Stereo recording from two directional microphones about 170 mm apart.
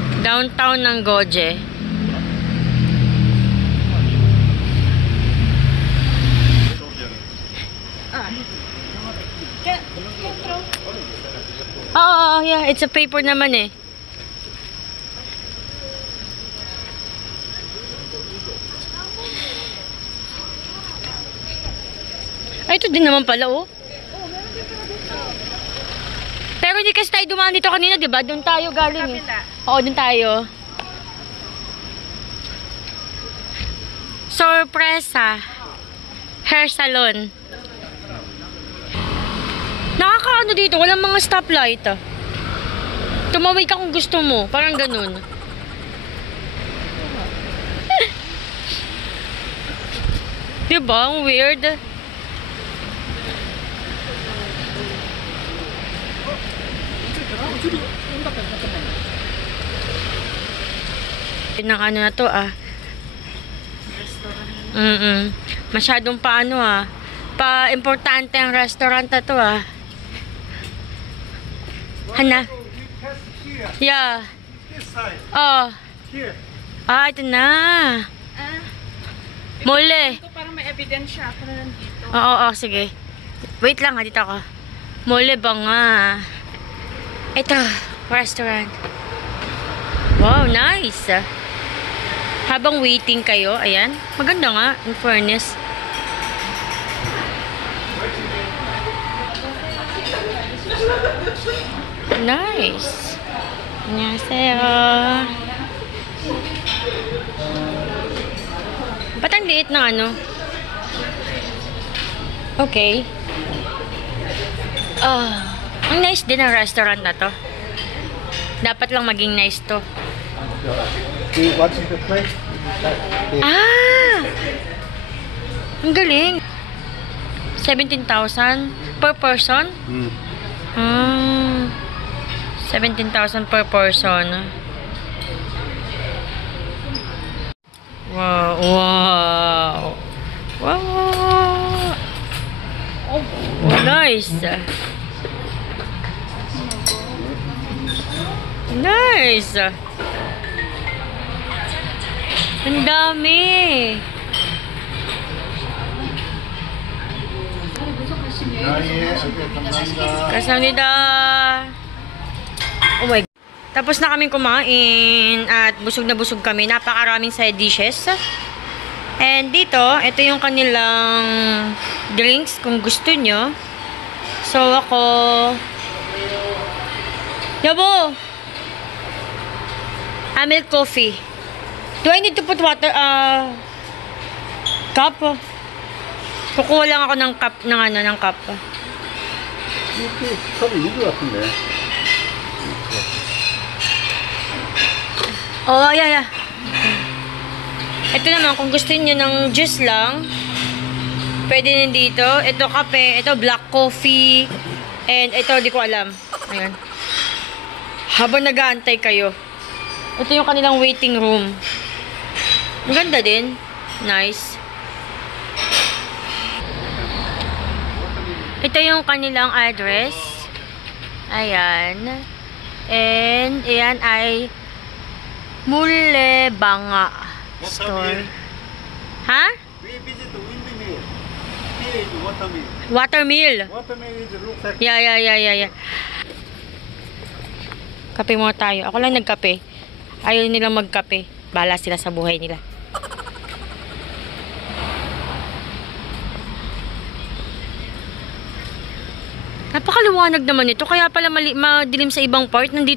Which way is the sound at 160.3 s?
10° right (ahead or behind).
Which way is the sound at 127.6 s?
10° right (ahead or behind).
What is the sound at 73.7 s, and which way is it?
Speech, 10° right (ahead or behind).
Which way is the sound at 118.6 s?
5° left (ahead or behind).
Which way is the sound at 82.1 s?
5° right (ahead or behind).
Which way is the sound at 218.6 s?
10° right (ahead or behind).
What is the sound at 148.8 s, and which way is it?
Speech, 10° right (ahead or behind).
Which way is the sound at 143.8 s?
10° right (ahead or behind).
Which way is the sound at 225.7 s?
Centre (ahead or behind).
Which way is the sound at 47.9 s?
20° right (ahead or behind).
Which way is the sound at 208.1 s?
5° right (ahead or behind).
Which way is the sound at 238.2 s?
5° right (ahead or behind).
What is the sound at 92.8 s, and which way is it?
Speech, 5° right (ahead or behind).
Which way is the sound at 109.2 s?
Centre (ahead or behind).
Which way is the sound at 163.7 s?
10° right (ahead or behind).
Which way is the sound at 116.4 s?
5° right (ahead or behind).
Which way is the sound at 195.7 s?
15° right (ahead or behind).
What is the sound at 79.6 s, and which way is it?
Speech, 10° right (ahead or behind).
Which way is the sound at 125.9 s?
Centre (ahead or behind).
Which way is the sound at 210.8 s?
10° left (ahead or behind).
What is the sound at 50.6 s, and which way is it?
Speech, 5° right (ahead or behind).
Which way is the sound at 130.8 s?
10° right (ahead or behind).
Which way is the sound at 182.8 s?
30° left (ahead or behind).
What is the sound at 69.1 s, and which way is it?
Speech, 5° right (ahead or behind).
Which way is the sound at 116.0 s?
25° right (ahead or behind).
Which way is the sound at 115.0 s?
35° right (ahead or behind).